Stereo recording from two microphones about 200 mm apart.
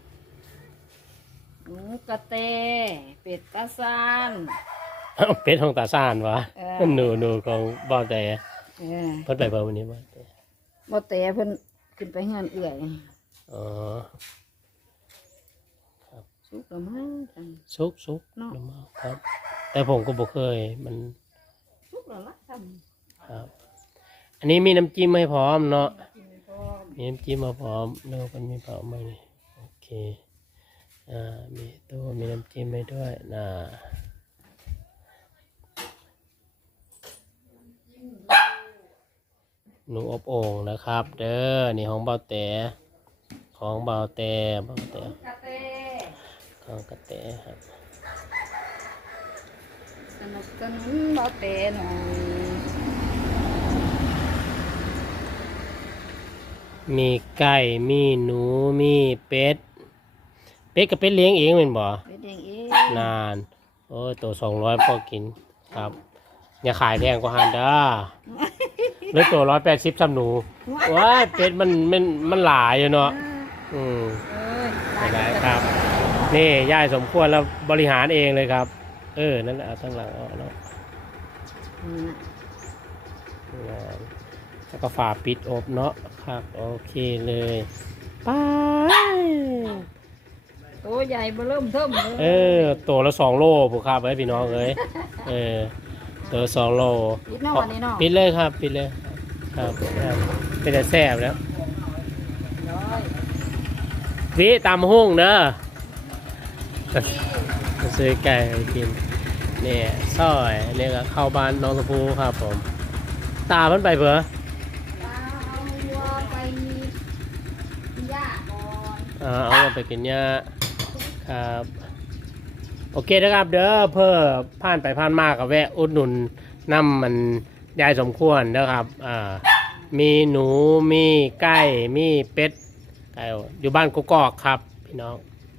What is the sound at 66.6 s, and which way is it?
Speech, centre (ahead or behind).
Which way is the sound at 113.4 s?
5° right (ahead or behind).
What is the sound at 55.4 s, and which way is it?
Vehicle, 55° left (ahead or behind).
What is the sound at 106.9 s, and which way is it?
Speech, 10° right (ahead or behind).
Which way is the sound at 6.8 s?
5° right (ahead or behind).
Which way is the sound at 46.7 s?
5° right (ahead or behind).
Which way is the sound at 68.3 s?
30° left (ahead or behind).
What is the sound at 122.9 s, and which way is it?
Speech, 5° right (ahead or behind).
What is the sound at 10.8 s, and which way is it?
Speech, 20° left (ahead or behind).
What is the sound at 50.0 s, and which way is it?
A woman's voice, 60° right (ahead or behind).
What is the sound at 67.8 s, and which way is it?
Speech, centre (ahead or behind).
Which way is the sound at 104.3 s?
10° right (ahead or behind).